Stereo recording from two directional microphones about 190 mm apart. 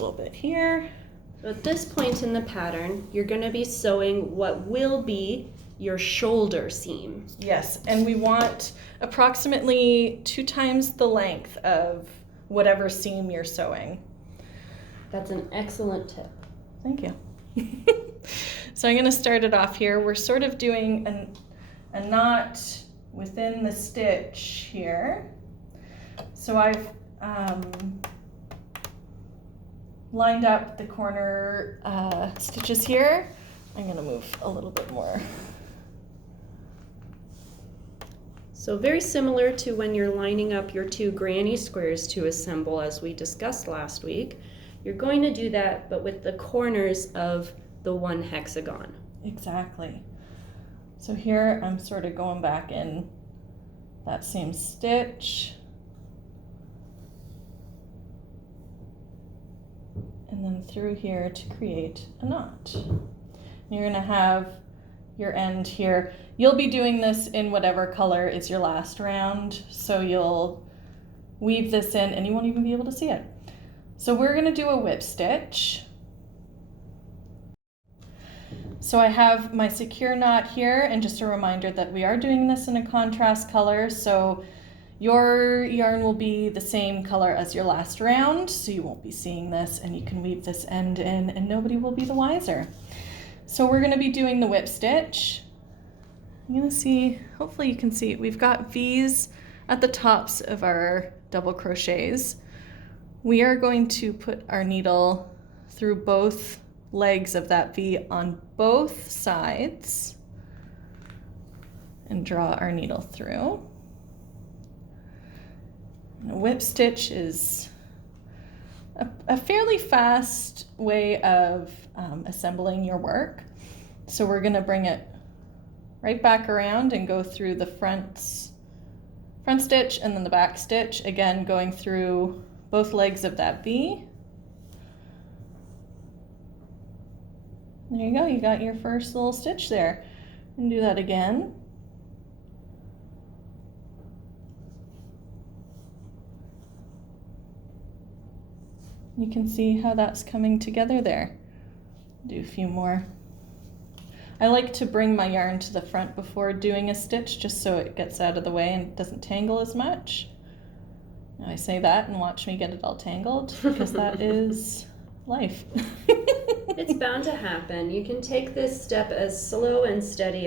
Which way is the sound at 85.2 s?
45° right (ahead or behind).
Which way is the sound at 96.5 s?
50° right (ahead or behind).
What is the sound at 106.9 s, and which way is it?
Speech, 50° right (ahead or behind).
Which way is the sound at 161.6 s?
45° right (ahead or behind).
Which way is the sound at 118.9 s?
45° right (ahead or behind).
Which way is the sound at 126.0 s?
45° right (ahead or behind).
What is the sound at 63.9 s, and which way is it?
A woman's voice, 40° right (ahead or behind).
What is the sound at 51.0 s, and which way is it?
Speech, 40° right (ahead or behind).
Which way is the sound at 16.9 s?
50° right (ahead or behind).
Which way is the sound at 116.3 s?
50° right (ahead or behind).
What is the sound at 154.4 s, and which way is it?
A woman's voice, 45° right (ahead or behind).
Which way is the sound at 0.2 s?
50° right (ahead or behind).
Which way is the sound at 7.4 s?
60° right (ahead or behind).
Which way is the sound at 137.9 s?
40° right (ahead or behind).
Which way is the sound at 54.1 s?
40° right (ahead or behind).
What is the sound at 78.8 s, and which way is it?
A woman's voice, 45° right (ahead or behind).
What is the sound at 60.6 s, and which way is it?
Speech, 40° right (ahead or behind).